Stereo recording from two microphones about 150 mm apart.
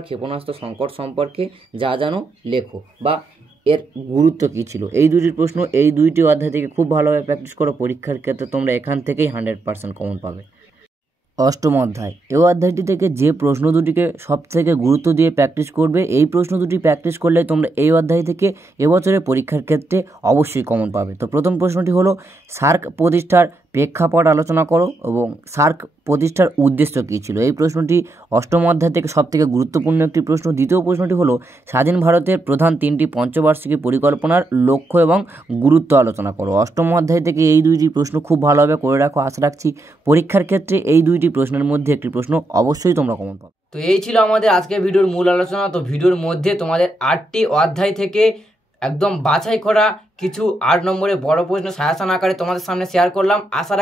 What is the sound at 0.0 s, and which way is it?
Speech, 35° right (ahead or behind).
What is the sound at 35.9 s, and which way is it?
Speech, 20° right (ahead or behind).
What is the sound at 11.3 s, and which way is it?
Speech, 25° right (ahead or behind).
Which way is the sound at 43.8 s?
5° left (ahead or behind).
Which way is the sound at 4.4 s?
20° right (ahead or behind).